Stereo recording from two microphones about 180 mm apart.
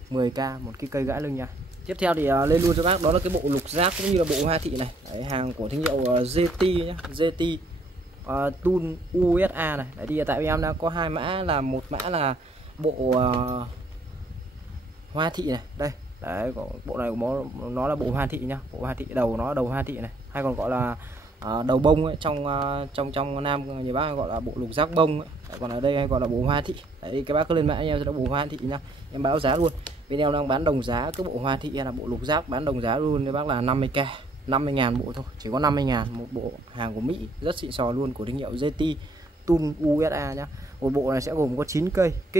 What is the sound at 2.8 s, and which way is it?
Speech, 35° right (ahead or behind).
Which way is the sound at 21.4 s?
25° right (ahead or behind).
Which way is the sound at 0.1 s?
25° right (ahead or behind).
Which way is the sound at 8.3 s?
10° right (ahead or behind).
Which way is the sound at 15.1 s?
25° right (ahead or behind).